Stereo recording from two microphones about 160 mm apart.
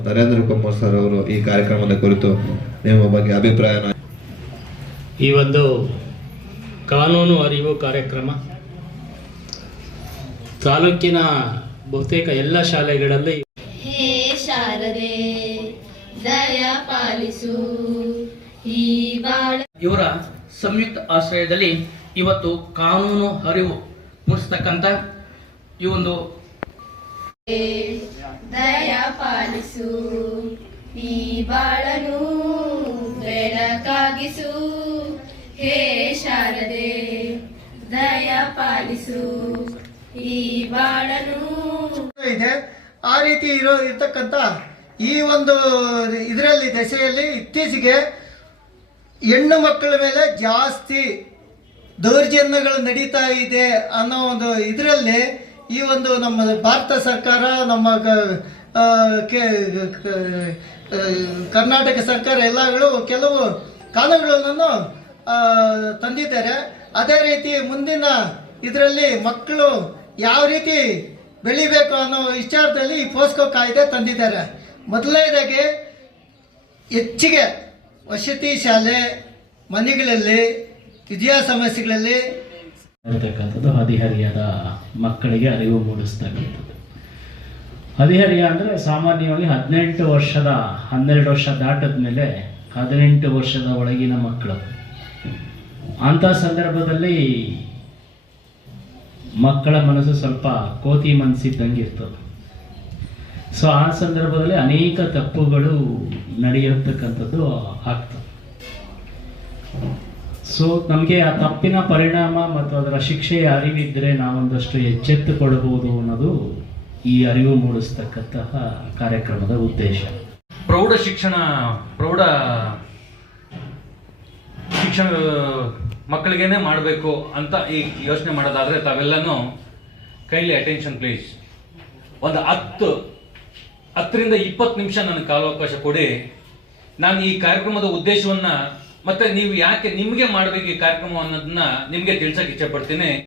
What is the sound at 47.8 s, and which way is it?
A man's voice, 30° left (ahead or behind).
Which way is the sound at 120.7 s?
35° left (ahead or behind).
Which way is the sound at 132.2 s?
40° left (ahead or behind).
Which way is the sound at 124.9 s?
30° left (ahead or behind).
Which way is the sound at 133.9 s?
40° left (ahead or behind).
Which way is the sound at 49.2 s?
30° left (ahead or behind).